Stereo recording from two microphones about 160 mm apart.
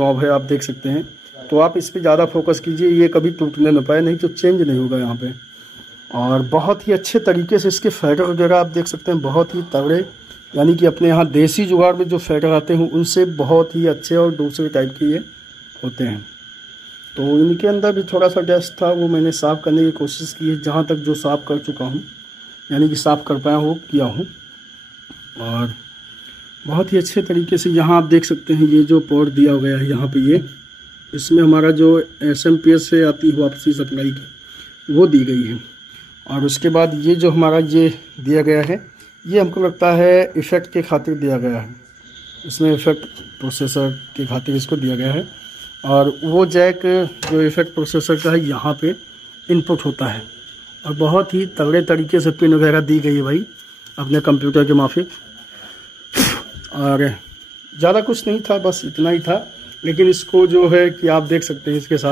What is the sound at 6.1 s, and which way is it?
A man's voice, 5° left (ahead or behind).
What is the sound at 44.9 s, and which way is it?
A man's voice, 15° right (ahead or behind).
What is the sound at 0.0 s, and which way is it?
A man's voice, centre (ahead or behind).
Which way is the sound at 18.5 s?
Centre (ahead or behind).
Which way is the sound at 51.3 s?
10° left (ahead or behind).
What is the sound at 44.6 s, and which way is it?
Speech, 5° right (ahead or behind).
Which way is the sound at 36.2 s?
Centre (ahead or behind).